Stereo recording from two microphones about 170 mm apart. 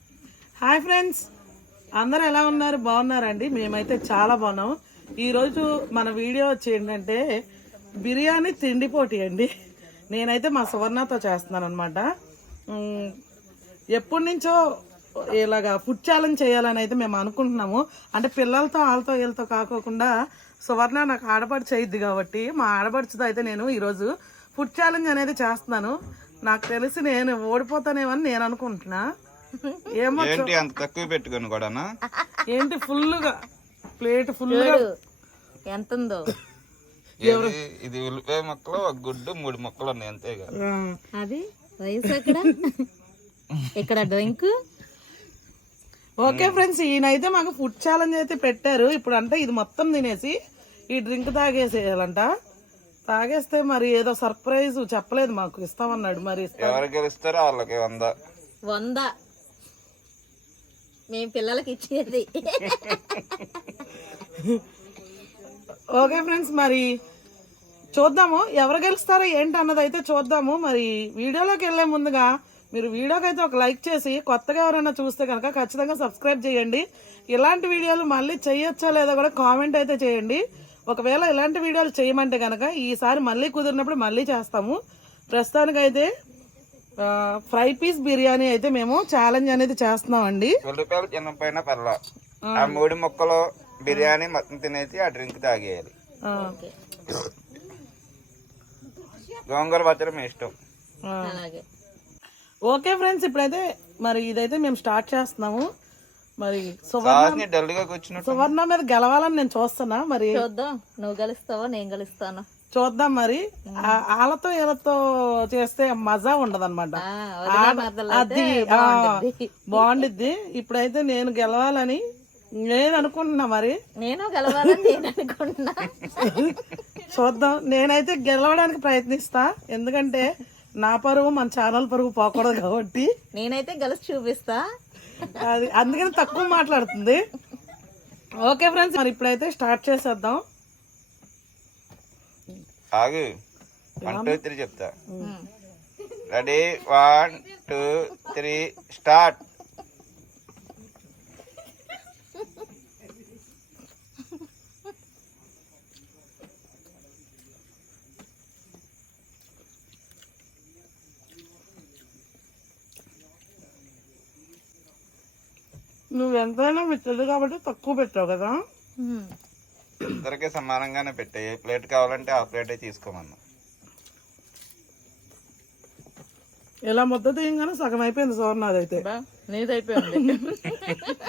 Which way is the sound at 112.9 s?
40° left (ahead or behind).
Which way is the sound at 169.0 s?
Centre (ahead or behind).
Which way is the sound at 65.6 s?
45° left (ahead or behind).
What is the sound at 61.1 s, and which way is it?
Speech, centre (ahead or behind).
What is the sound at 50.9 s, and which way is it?
Speech, 50° left (ahead or behind).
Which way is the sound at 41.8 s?
55° left (ahead or behind).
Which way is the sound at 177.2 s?
40° left (ahead or behind).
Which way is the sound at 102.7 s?
40° left (ahead or behind).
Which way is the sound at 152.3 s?
Centre (ahead or behind).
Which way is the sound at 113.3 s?
40° left (ahead or behind).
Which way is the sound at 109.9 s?
10° left (ahead or behind).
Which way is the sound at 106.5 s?
Centre (ahead or behind).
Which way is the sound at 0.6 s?
45° left (ahead or behind).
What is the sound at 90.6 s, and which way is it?
Speech, 10° left (ahead or behind).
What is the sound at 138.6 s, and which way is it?
Speech, 40° left (ahead or behind).